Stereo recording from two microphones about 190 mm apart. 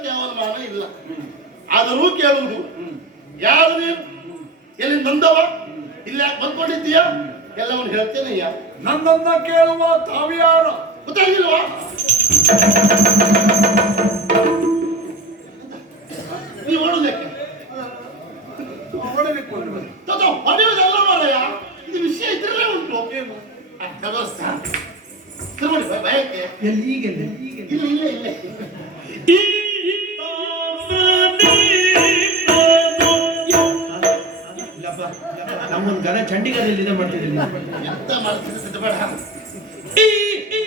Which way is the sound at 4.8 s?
50° right (ahead or behind).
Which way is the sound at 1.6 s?
45° right (ahead or behind).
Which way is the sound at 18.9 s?
45° right (ahead or behind).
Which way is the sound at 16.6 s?
45° right (ahead or behind).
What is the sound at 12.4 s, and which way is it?
Music, 45° right (ahead or behind).